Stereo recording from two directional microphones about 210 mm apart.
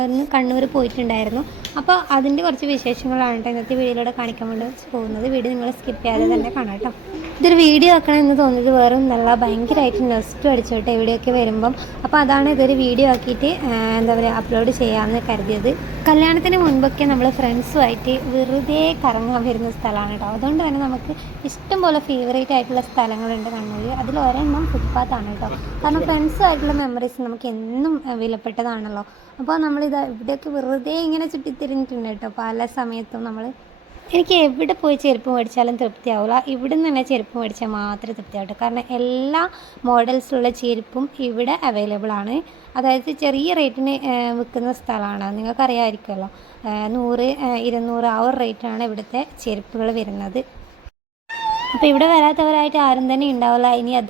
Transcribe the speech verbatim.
ഒന്ന് കണ്ണൂർ പോയിട്ടുണ്ടായിരുന്നു. അപ്പോൾ അതിൻ്റെ കുറച്ച് വിശേഷങ്ങളാണ് കേട്ടോ ഇന്നത്തെ വീഡിയോയിലൂടെ കാണിക്കാൻ വേണ്ടി പോകുന്നത്. വീഡിയോ നിങ്ങൾ സ്കിപ്പ് ചെയ്യാതെ തന്നെ കാണാം കേട്ടോ. ഇതൊരു വീഡിയോ ആക്കണമെന്ന് തോന്നിയത് വേറെ ഒന്നല്ല, ഭയങ്കരമായിട്ട് നെസ്റ്റ് അടിച്ചു കേട്ടോ എവിടെയൊക്കെ വരുമ്പം. അപ്പോൾ അതാണ് ഇതൊരു വീഡിയോ ആക്കിയിട്ട് എന്താ പറയുക അപ്ലോഡ് ചെയ്യാമെന്ന് കരുതിയത്. കല്യാണത്തിന് മുൻപൊക്കെ നമ്മൾ ഫ്രണ്ട്സുമായിട്ട് വെറുതെ കറങ്ങാൻ വരുന്ന സ്ഥലമാണ് കേട്ടോ. അതുകൊണ്ട് തന്നെ നമുക്ക് ഇഷ്ടംപോലെ ഫേവറേറ്റ് ആയിട്ടുള്ള സ്ഥലങ്ങളുണ്ട് കണ്ണൂർ. അതിൽ ഒരെണ്ണം ഫുട്പാത്താണ് കേട്ടോ. കാരണം ഫ്രണ്ട്സുമായിട്ടുള്ള മെമ്മറീസ് നമുക്ക് എന്നും വിലപ്പെട്ടതാണല്ലോ. അപ്പോൾ നമ്മളിത് ഇവിടെയൊക്കെ വെറുതെ ഇങ്ങനെ ചുറ്റിത്തിരിഞ്ഞിട്ടുണ്ട് കേട്ടോ പല സമയത്തും. നമ്മൾ എനിക്ക് എവിടെ പോയി ചെരുപ്പ് മേടിച്ചാലും തൃപ്തിയാവില്ല, ഇവിടെ നിന്ന് തന്നെ ചെരുപ്പ് മേടിച്ചാൽ മാത്രമേ തൃപ്തിയാവട്ടെ. കാരണം എല്ലാ മോഡൽസിലുള്ള ചെരുപ്പും ഇവിടെ അവൈലബിൾ ആണ്. അതായത് ചെറിയ റേറ്റിന് വിൽക്കുന്ന സ്ഥലമാണ്, നിങ്ങൾക്കറിയാമായിരിക്കുമല്ലോ. നൂറ് ഇരുന്നൂറ് ആ ഒരു റേറ്റാണ് ഇവിടുത്തെ ചെരുപ്പുകൾ വരുന്നത്. അപ്പോൾ ഇവിടെ വരാത്തവരായിട്ട് ആരും തന്നെ ഉണ്ടാവില്ല. ഇനി അത്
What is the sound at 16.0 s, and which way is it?
A woman's voice, 35° right (ahead or behind).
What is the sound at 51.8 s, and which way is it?
A woman's voice, 30° right (ahead or behind).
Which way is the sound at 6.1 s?
25° right (ahead or behind).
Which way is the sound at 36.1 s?
30° right (ahead or behind).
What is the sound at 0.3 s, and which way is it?
A woman's voice, 30° right (ahead or behind).